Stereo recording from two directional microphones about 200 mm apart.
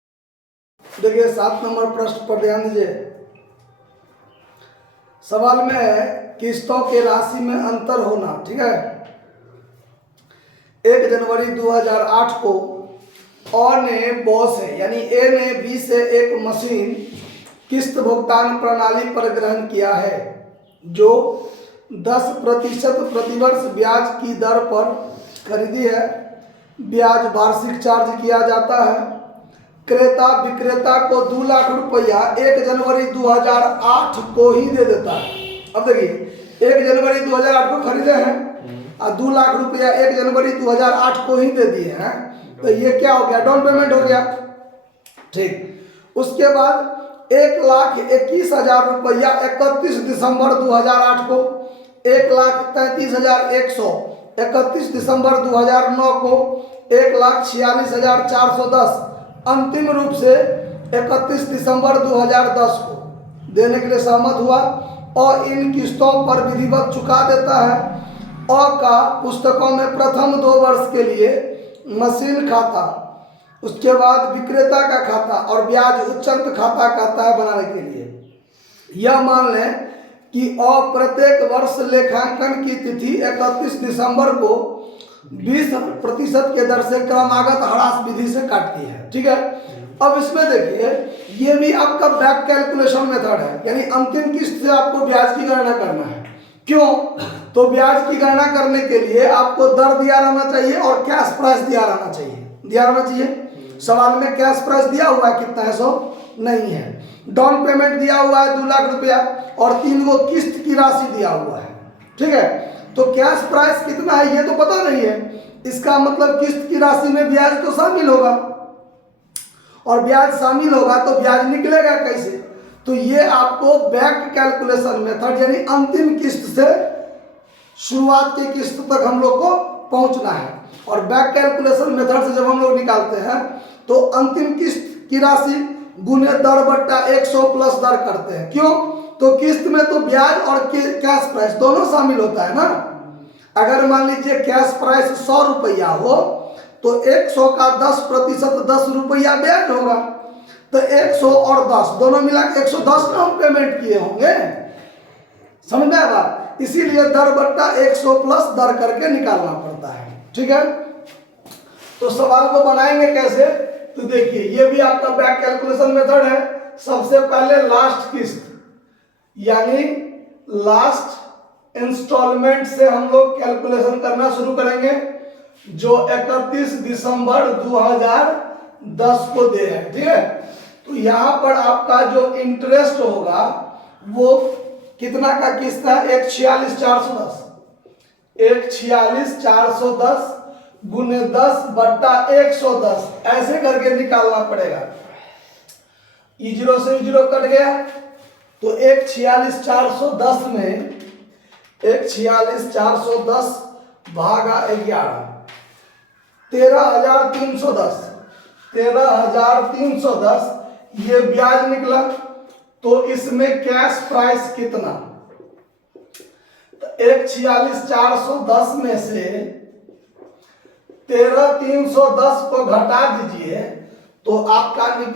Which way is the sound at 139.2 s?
20° right (ahead or behind).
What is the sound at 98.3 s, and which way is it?
Speech, 20° right (ahead or behind).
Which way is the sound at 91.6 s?
25° right (ahead or behind).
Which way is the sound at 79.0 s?
25° right (ahead or behind).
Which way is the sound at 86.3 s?
25° right (ahead or behind).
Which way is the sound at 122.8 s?
20° right (ahead or behind).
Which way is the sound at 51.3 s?
25° right (ahead or behind).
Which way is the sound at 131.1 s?
25° right (ahead or behind).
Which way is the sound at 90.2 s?
25° right (ahead or behind).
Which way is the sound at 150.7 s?
15° right (ahead or behind).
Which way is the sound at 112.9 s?
20° right (ahead or behind).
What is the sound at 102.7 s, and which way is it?
Speech, 15° right (ahead or behind).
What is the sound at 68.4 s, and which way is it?
Speech, 25° right (ahead or behind).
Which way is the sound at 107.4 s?
20° right (ahead or behind).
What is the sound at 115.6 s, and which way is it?
Speech, 20° right (ahead or behind).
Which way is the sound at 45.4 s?
25° right (ahead or behind).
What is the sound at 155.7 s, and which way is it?
Speech, 20° right (ahead or behind).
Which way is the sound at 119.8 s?
20° right (ahead or behind).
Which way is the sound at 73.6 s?
25° right (ahead or behind).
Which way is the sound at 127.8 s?
20° right (ahead or behind).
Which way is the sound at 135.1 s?
20° right (ahead or behind).